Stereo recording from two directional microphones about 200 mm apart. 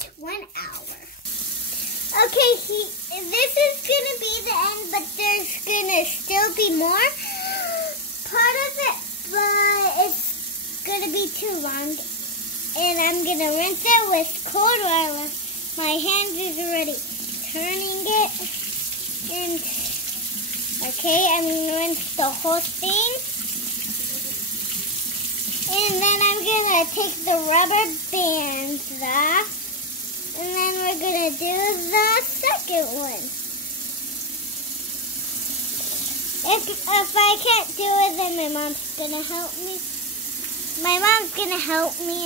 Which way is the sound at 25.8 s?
35° left (ahead or behind).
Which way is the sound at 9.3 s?
45° left (ahead or behind).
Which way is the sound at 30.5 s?
45° left (ahead or behind).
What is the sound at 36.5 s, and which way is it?
A child's voice, 30° left (ahead or behind).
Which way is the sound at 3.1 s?
50° left (ahead or behind).